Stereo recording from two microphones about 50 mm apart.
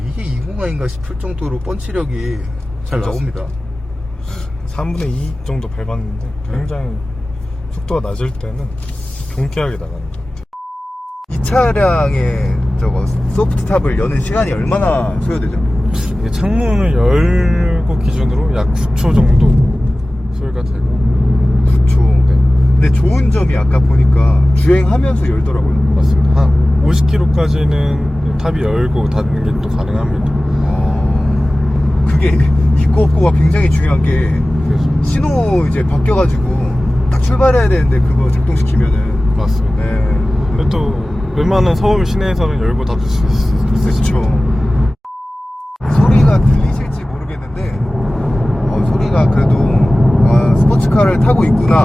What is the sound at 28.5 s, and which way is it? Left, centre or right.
Speech, centre.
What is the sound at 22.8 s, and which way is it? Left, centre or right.
Vehicle, centre.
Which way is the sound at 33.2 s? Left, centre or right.
Left.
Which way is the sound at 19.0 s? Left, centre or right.
Centre.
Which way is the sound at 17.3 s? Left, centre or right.
Centre.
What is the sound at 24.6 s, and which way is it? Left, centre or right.
Speech, left.